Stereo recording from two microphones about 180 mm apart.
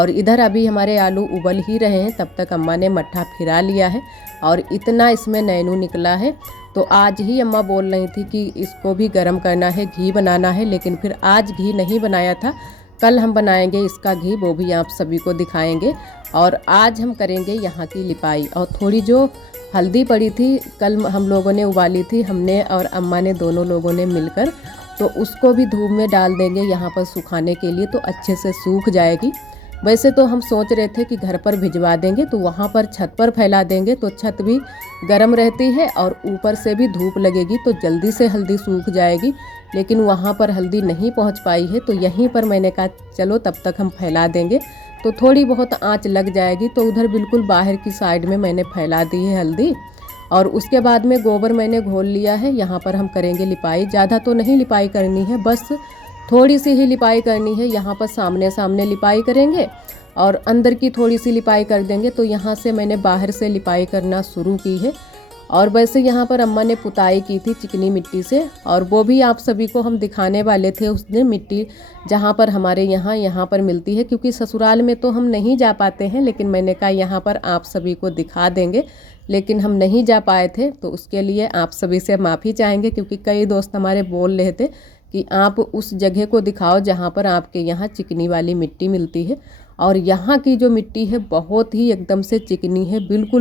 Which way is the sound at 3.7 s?
65° left (ahead or behind).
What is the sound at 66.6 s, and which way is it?
A woman's voice, 60° left (ahead or behind).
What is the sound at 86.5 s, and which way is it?
Speech, 55° left (ahead or behind).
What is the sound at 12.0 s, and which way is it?
Speech, 25° left (ahead or behind).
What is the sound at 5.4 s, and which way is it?
Speech, 60° left (ahead or behind).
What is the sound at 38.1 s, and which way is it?
Speech, 55° left (ahead or behind).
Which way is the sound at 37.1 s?
20° left (ahead or behind).